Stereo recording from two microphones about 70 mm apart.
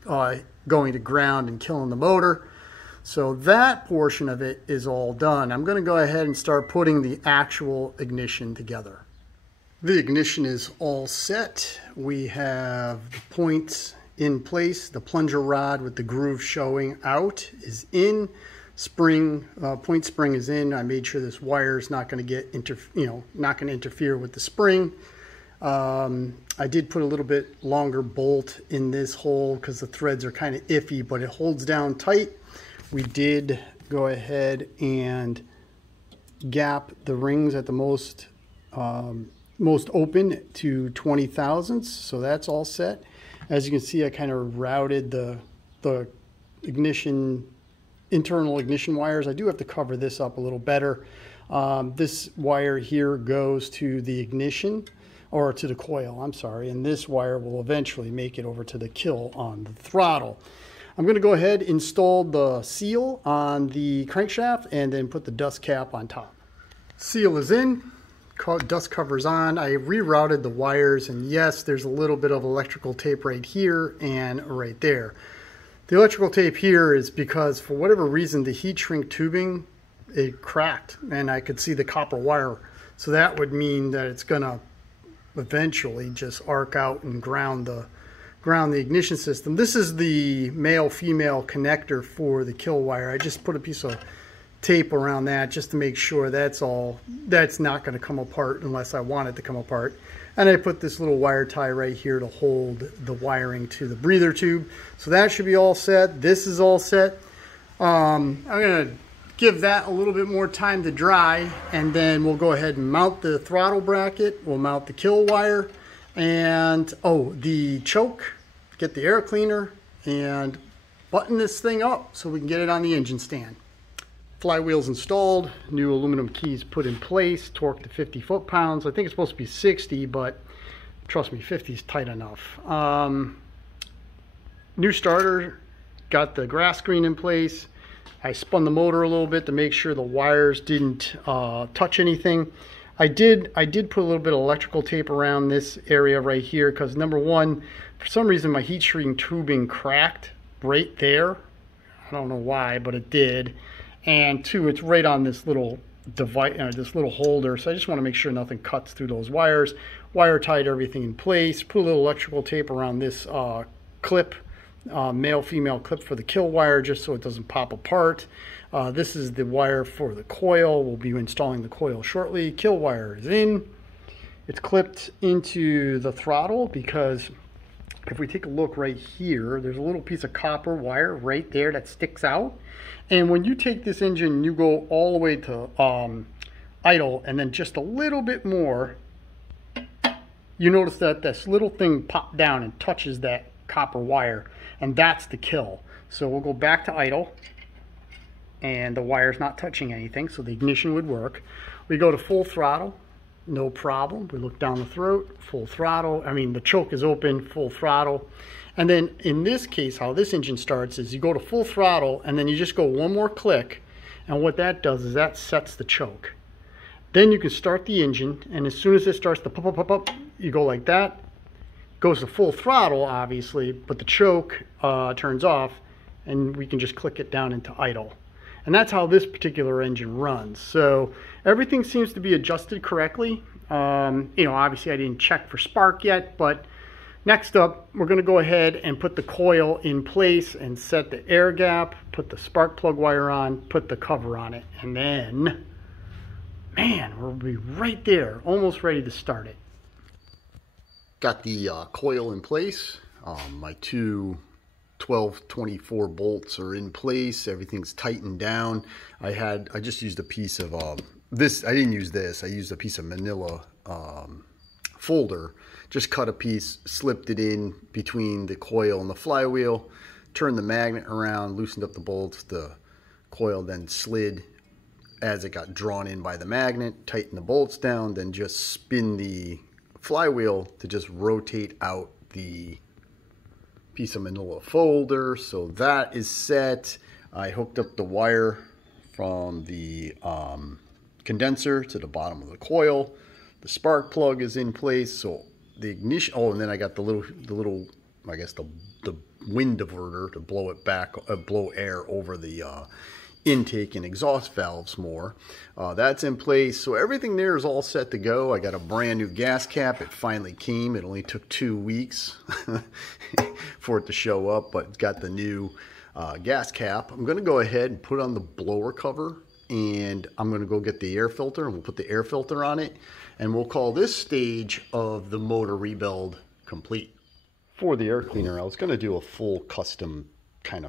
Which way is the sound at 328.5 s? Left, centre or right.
Right.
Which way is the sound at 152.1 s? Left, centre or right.
Right.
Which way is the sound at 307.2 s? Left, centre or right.
Centre.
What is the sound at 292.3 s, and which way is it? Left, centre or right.
Speech, right.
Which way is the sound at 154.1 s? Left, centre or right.
Right.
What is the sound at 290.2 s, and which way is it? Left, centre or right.
Speech, centre.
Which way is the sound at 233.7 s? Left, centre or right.
Right.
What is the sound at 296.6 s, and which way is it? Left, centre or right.
Speech, centre.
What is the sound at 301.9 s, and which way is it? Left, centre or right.
Speech, centre.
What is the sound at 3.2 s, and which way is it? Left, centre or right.
A man's voice, right.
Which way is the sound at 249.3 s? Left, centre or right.
Centre.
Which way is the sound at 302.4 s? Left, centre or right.
Right.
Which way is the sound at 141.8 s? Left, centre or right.
Right.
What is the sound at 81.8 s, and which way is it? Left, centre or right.
Speech, right.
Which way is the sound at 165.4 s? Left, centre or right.
Right.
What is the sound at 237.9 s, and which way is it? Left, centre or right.
Speech, right.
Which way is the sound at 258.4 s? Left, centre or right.
Centre.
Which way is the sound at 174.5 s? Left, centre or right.
Right.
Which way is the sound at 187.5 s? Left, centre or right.
Right.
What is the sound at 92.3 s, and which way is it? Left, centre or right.
Speech, right.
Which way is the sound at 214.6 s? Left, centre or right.
Right.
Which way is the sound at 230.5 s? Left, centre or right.
Right.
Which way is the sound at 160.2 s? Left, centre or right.
Right.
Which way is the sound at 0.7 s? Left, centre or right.
Centre.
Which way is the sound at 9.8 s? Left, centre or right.
Centre.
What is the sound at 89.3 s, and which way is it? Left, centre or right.
Speech, centre.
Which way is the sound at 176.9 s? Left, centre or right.
Right.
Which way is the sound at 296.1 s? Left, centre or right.
Right.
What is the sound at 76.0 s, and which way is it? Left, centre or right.
Speech, centre.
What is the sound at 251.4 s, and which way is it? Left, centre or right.
Speech, centre.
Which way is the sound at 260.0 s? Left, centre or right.
Right.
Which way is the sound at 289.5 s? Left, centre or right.
Centre.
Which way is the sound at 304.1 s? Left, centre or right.
Centre.